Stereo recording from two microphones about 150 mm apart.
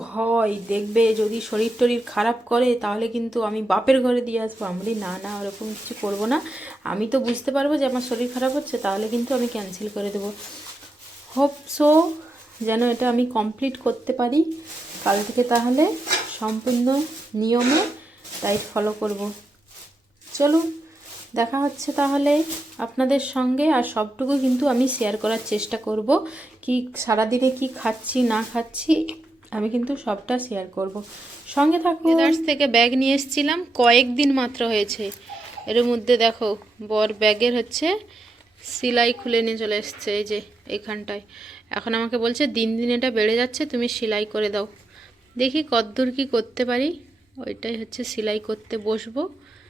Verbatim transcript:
হয় দেখবে যদি শরীর টরীর খারাপ করে তাহলে কিন্তু আমি বাপের ঘরে দিয়ে আসবো। আমি বলি না না ওরকম কিছু করবো না, আমি তো বুঝতে পারবো যে আমার শরীর খারাপ হচ্ছে, তাহলে কিন্তু আমি ক্যান্সেল করে দেবো। হোপ সো যেন এটা আমি কমপ্লিট করতে পারি কাল থেকে, তাহলে সম্পূর্ণ নিয়মে ডায়েট ফলো করব। চলুন দেখা হচ্ছে তাহলে আপনাদের সঙ্গে, আর সবটুকু কিন্তু আমি শেয়ার করার চেষ্টা করব। কি সারাদিনে কি খাচ্ছি না খাচ্ছি আমি কিন্তু সবটা শেয়ার করব, সঙ্গে থাকুন। দার্স থেকে ব্যাগ নিয়ে এসেছিলাম, কয়েকদিন মাত্র হয়েছে। এর মধ্যে দেখো বর ব্যাগের হচ্ছে সেলাই খুলে নিয়ে চলে এসছে, এই যে এইখানটায়। এখন আমাকে বলছে দিন দিন এটা বেড়ে যাচ্ছে, তুমি সেলাই করে দাও। দেখি কতদূর কি করতে পারি, ওইটাই হচ্ছে সেলাই করতে বসবো।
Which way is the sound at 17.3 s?
25° right (ahead or behind).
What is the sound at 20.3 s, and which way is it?
Speech, 20° right (ahead or behind).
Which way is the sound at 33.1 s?
Centre (ahead or behind).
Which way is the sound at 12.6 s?
15° right (ahead or behind).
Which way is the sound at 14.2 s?
25° right (ahead or behind).